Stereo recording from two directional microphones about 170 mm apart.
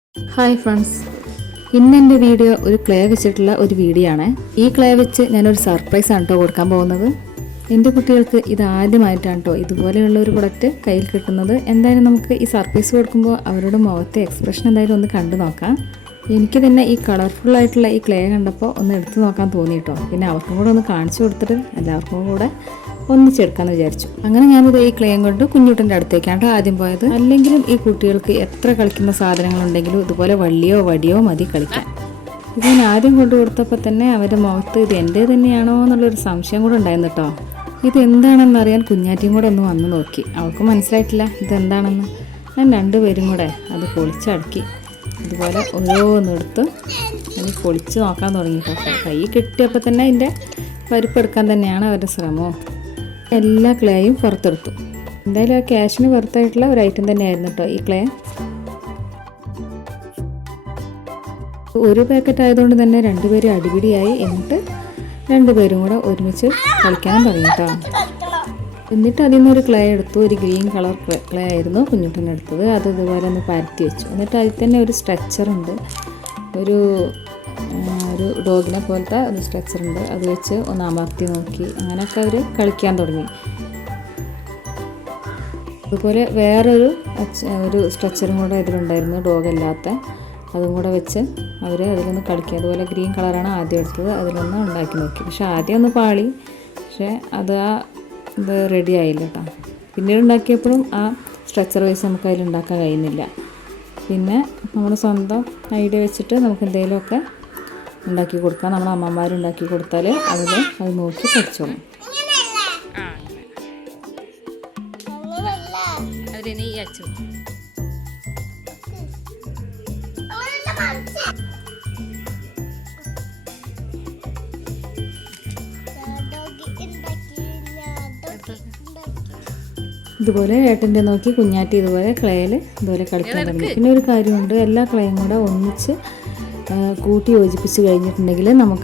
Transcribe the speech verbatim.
Hi friends, ഇന്ന് എൻ്റെ video ഒരു ക്ലേ വെച്ചിട്ടുള്ള ഒരു വീഡിയോ ആണ്. ഈ ക്ലേ വെച്ച് ഞാനൊരു സർപ്രൈസ് ആണ് കേട്ടോ കൊടുക്കാൻ പോകുന്നത്. എൻ്റെ കുട്ടികൾക്ക് ഇത് ആദ്യമായിട്ടാണ് കേട്ടോ ഇതുപോലെയുള്ള ഒരു പ്രൊഡക്റ്റ് കയ്യിൽ കിട്ടുന്നത്. എന്തായാലും നമുക്ക് ഈ സർപ്രൈസ് കൊടുക്കുമ്പോൾ അവരുടെ മുഖത്തെ എക്സ്പ്രഷൻ എന്തായാലും ഒന്ന് കണ്ടു നോക്കാം. എനിക്ക് തന്നെ ഈ കളർഫുള്ളായിട്ടുള്ള ഈ ക്ലേ കണ്ടപ്പോൾ ഒന്ന് എടുത്തു നോക്കാൻ തോന്നി കേട്ടോ. പിന്നെ അവർക്കും കൂടെ ഒന്ന് കാണിച്ചു കൊടുത്തിട്ട് എല്ലാവർക്കും കൂടെ ഒന്നിച്ചെടുക്കാമെന്ന് വിചാരിച്ചു. അങ്ങനെ ഞാനിത് ഈ ക്ലേയും കൊണ്ട് കുഞ്ഞുട്ടൻ്റെ അടുത്തേക്കാണ് ആദ്യം പോയത്. അല്ലെങ്കിലും ഈ കുട്ടികൾക്ക് എത്ര കളിക്കുന്ന സാധനങ്ങളുണ്ടെങ്കിലും ഇതുപോലെ വള്ളിയോ വടിയോ മതി കളിക്കാൻ. ഇത് ഞാൻ ആദ്യം കൊണ്ടു കൊടുത്തപ്പോൾ തന്നെ അവരുടെ മുഖത്ത് ഇത് എൻ്റെ തന്നെയാണോ എന്നുള്ളൊരു സംശയം കൂടെ ഉണ്ടായിരുന്നു കേട്ടോ. ഇതെന്താണെന്നറിയാൻ കുഞ്ഞാറ്റിയും കൂടെ ഒന്ന് വന്ന് നോക്കി. അവൾക്ക് മനസ്സിലായിട്ടില്ല ഇതെന്താണെന്ന്. ഞാൻ രണ്ടുപേരും കൂടെ അത് പൊളിച്ചടക്കി ഇതുപോലെ ഓരോന്നെടുത്ത് അത് പൊളിച്ച് നോക്കാൻ തുടങ്ങി കേട്ടോ. കൈ കിട്ടിയപ്പോൾ തന്നെ അതിൻ്റെ പരിപ്പെടുക്കാൻ തന്നെയാണ് അവരുടെ ശ്രമവും. എല്ലാ ക്ലേയും പുറത്തെടുത്തു. എന്തായാലും ആ ക്യാഷിന് പുറത്തായിട്ടുള്ള ഒരു ഐറ്റം തന്നെയായിരുന്നു കേട്ടോ ഈ ക്ലേ. ഒരു പാക്കറ്റ് ആയതുകൊണ്ട് തന്നെ രണ്ടുപേരും അടിപിടിയായി. എന്നിട്ട് രണ്ടുപേരും കൂടെ ഒരുമിച്ച് കളിക്കാൻ തുടങ്ങി കേട്ടോ. എന്നിട്ട് അതിൽ നിന്നൊരു ക്ലേ എടുത്തു. ഒരു ഗ്രീൻ കളർ ക്ലേ ആയിരുന്നു കുഞ്ഞുട്ടൻ്റെ എടുത്തത്. അത് ഇതുപോലെ ഒന്ന് പരത്തി വെച്ചു. എന്നിട്ട് അതിൽ തന്നെ ഒരു സ്ട്രെച്ചറുണ്ട്, ഒരു ഒരു ഡോഗിനെ പോലത്തെ ഒരു സ്ട്രെച്ചറുണ്ട്. അത് വെച്ച് ഒന്ന് അമർത്തി നോക്കി. അങ്ങനെയൊക്കെ അവർ കളിക്കാൻ തുടങ്ങി. അതുപോലെ വേറൊരു ഒരു സ്ട്രെച്ചറും കൂടെ ഇതിലുണ്ടായിരുന്നു, ഡോഗല്ലാത്ത. അതും കൂടെ വെച്ച് അവർ അതിലൊന്ന് കളിക്കുക. അതുപോലെ ഗ്രീൻ കളറാണ് ആദ്യം എടുത്തത്. അതിലൊന്ന് ഉണ്ടാക്കി നോക്കി. പക്ഷെ ആദ്യം ഒന്ന് പാളി. പക്ഷേ അത് ആ ഇത് റെഡി ആയില്ല കേട്ടോ. പിന്നീട് ഉണ്ടാക്കിയപ്പോഴും ആ സ്ട്രെച്ചർ വൈസ് നമുക്ക് അതിൽ ഉണ്ടാക്കാൻ കഴിയുന്നില്ല. പിന്നെ നമ്മുടെ സ്വന്തം ഐഡിയ വെച്ചിട്ട് നമുക്ക് എന്തെങ്കിലുമൊക്കെ ഉണ്ടാക്കി കൊടുക്കാം. നമ്മുടെ അമ്മമാരുണ്ടാക്കി കൊടുത്താൽ അവർ അത് നോക്കി പഠിച്ചോളും. ഇതുപോലെ ഏട്ടൻ്റെ നോക്കി കുഞ്ഞാറ്റി ഇതുപോലെ ക്ലേയിൽ ഇതുപോലെ കളിക്കാൻ തുടങ്ങി. പിന്നെ ഒരു കാര്യമുണ്ട്, എല്ലാ ക്ലേയും കൂടെ ഒന്നിച്ച് കൂട്ടി യോജിപ്പിച്ച് കഴിഞ്ഞിട്ടുണ്ടെങ്കിൽ നമുക്ക്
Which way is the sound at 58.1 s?
Centre (ahead or behind).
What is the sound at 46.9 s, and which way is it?
A child's voice, 65° right (ahead or behind).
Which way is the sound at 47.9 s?
35° left (ahead or behind).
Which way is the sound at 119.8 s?
Centre (ahead or behind).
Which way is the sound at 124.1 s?
Centre (ahead or behind).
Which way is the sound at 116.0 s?
Centre (ahead or behind).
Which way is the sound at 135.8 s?
40° left (ahead or behind).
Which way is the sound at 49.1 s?
40° left (ahead or behind).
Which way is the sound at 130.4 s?
40° left (ahead or behind).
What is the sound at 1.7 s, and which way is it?
A woman's voice, 50° left (ahead or behind).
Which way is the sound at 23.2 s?
40° left (ahead or behind).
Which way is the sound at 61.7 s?
50° left (ahead or behind).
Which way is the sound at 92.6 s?
35° left (ahead or behind).